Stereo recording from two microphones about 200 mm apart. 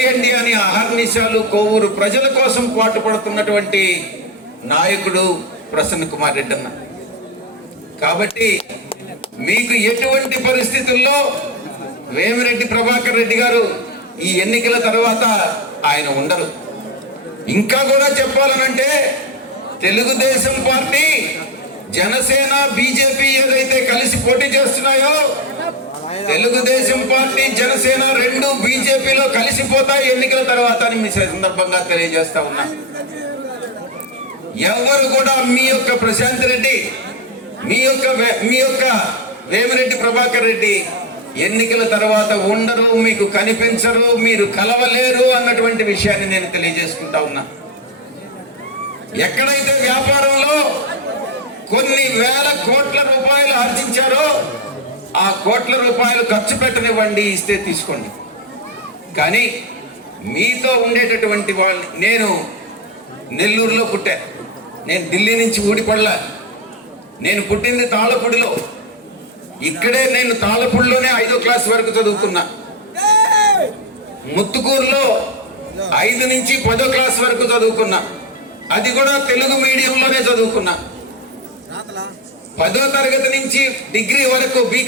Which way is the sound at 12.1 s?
55° left (ahead or behind).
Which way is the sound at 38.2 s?
55° left (ahead or behind).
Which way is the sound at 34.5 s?
55° left (ahead or behind).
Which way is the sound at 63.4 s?
55° left (ahead or behind).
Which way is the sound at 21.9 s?
55° left (ahead or behind).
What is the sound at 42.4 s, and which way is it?
A man's voice, 55° left (ahead or behind).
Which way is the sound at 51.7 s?
55° left (ahead or behind).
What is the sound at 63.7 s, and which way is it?
A man's voice, 55° left (ahead or behind).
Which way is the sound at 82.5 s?
55° left (ahead or behind).